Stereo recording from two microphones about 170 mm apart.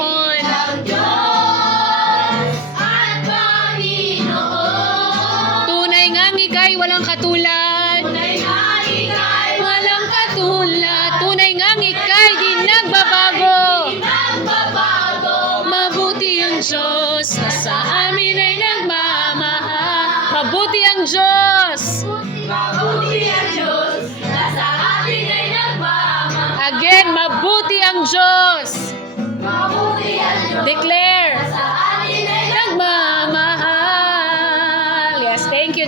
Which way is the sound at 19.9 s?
30° left (ahead or behind).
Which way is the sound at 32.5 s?
30° left (ahead or behind).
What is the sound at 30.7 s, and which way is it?
Music, 25° left (ahead or behind).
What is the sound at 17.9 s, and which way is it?
Music, 25° left (ahead or behind).